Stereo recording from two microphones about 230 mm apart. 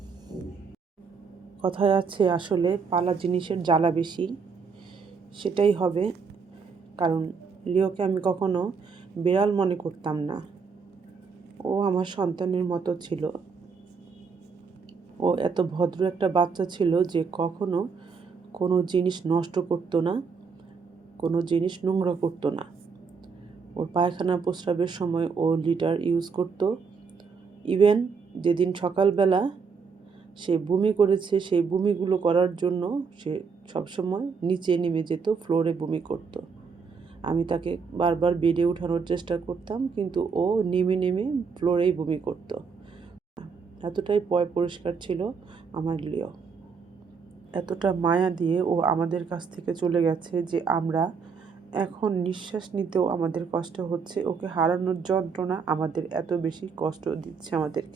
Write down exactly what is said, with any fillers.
কথায় আছে আসলে পালা জিনিসের জ্বালা বেশি, সেটাই হবে। কারণ লিওকে আমি কখনো বিড়াল মনে করতাম না, ও আমার সন্তানের মতো ছিল। ও এত ভদ্র একটা বাচ্চা ছিল যে কখনো কোনো জিনিস নষ্ট করতো না, কোনো জিনিস নোংরা করতো না। ওর পায়খানা প্রস্রাবের সময় ও লিটার ইউজ করতো। ইভেন যেদিন সকালবেলা সে বমি করেছে, সেই বমিগুলো করার জন্য সে সবসময় নিচে নেমে যেত, ফ্লোরে বমি করত। আমি তাকে বারবার বেডে উঠানোর চেষ্টা করতাম, কিন্তু ও নেমে নেমে ফ্লোরেই বমি করত। এতটাই পয় পরিষ্কার ছিল আমার লিও। এতটা মায়া দিয়ে ও আমাদের কাছ থেকে চলে গেছে যে আমরা এখন নিঃশ্বাস নিতেও আমাদের কষ্ট হচ্ছে। ওকে হারানোর যন্ত্রণা আমাদের এত বেশি কষ্ট দিচ্ছে আমাদেরকে।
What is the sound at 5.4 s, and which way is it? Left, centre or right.
A woman's voice, right.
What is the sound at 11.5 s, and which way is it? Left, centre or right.
Speech, centre.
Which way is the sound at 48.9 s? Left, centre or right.
Centre.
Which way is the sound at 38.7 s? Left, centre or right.
Centre.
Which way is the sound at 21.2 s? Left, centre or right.
Centre.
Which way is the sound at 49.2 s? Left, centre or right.
Centre.